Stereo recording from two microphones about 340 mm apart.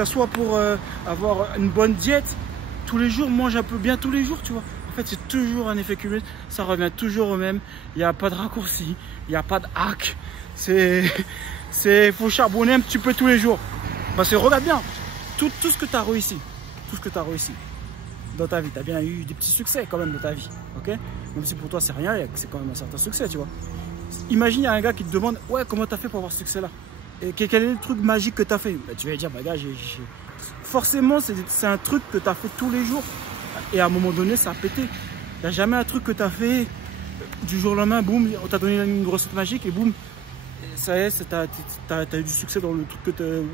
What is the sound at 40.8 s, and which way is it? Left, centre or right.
Speech, centre.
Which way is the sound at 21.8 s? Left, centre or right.
Centre.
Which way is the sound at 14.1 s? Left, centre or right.
Centre.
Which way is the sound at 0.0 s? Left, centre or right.
Centre.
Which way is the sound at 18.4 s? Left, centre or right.
Centre.